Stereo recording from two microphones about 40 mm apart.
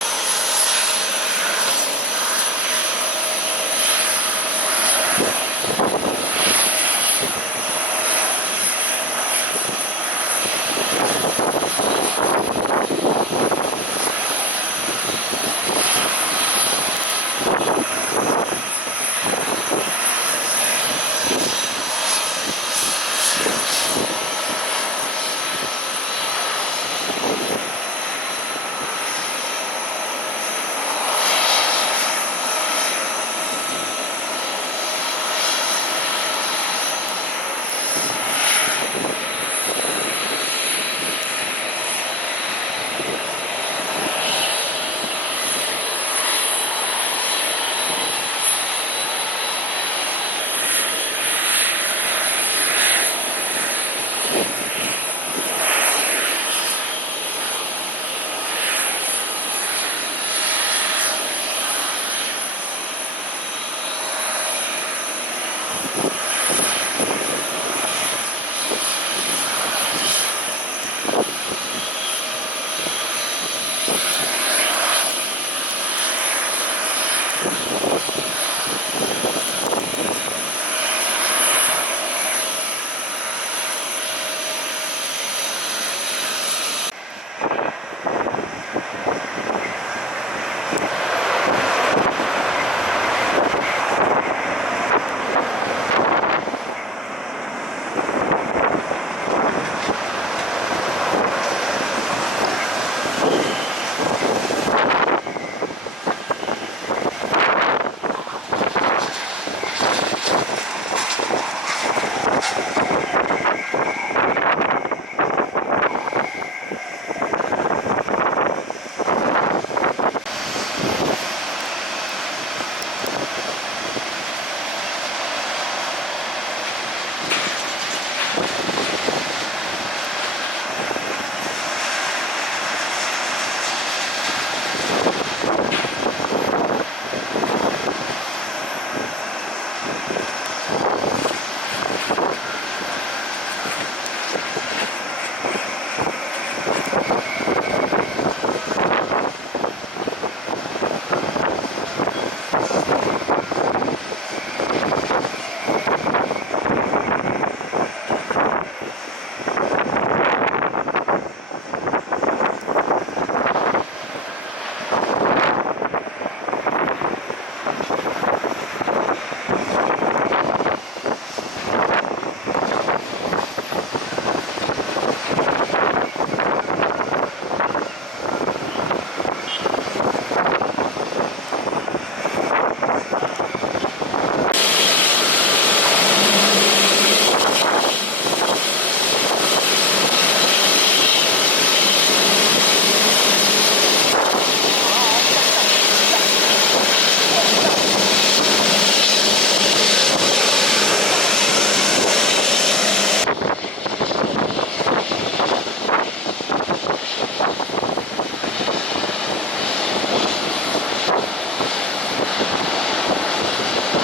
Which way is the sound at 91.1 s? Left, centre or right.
Centre.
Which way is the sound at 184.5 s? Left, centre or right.
Left.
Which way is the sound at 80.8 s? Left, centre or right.
Right.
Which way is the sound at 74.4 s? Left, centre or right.
Right.